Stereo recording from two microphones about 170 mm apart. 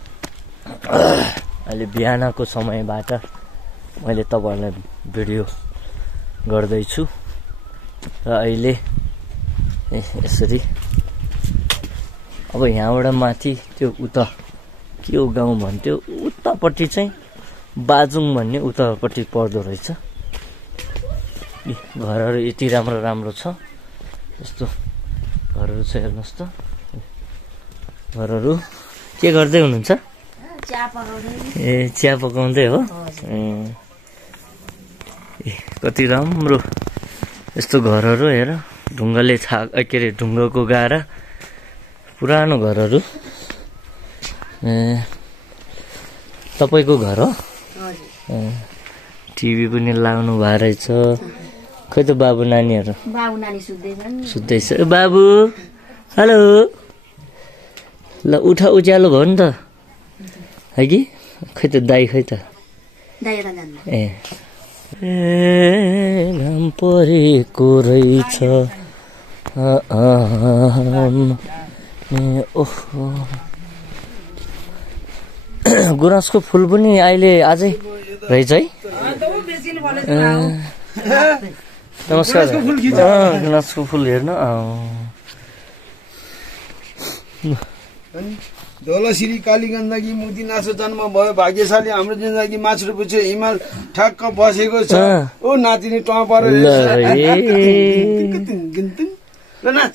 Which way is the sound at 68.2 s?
45° left (ahead or behind).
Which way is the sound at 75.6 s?
30° left (ahead or behind).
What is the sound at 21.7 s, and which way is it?
Speech, 10° left (ahead or behind).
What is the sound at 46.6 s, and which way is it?
Speech, 20° left (ahead or behind).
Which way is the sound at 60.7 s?
15° left (ahead or behind).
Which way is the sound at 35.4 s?
15° left (ahead or behind).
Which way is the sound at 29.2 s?
10° right (ahead or behind).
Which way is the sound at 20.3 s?
15° left (ahead or behind).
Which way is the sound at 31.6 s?
15° left (ahead or behind).